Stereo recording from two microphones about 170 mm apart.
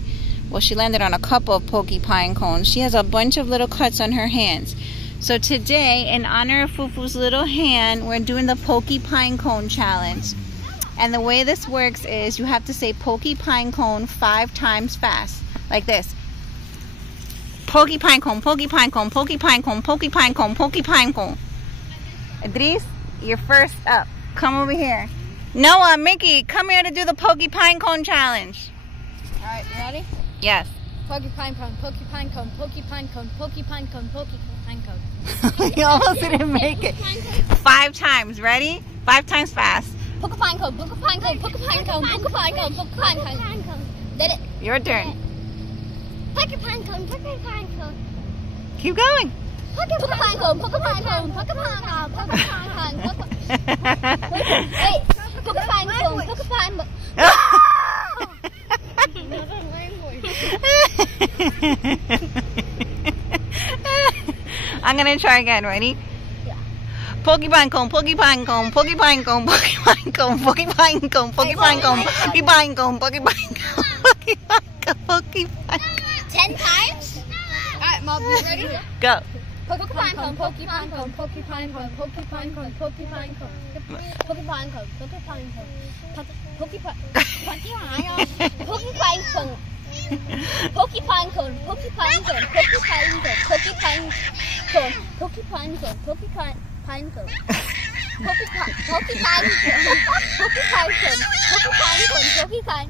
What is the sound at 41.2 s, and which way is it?
Speech, 35° right (ahead or behind).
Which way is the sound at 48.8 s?
10° right (ahead or behind).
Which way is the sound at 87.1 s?
Centre (ahead or behind).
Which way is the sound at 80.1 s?
25° right (ahead or behind).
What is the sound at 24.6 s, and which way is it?
A woman's voice, 20° right (ahead or behind).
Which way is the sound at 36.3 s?
5° left (ahead or behind).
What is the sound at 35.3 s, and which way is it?
A woman's voice, 15° right (ahead or behind).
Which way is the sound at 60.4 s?
15° right (ahead or behind).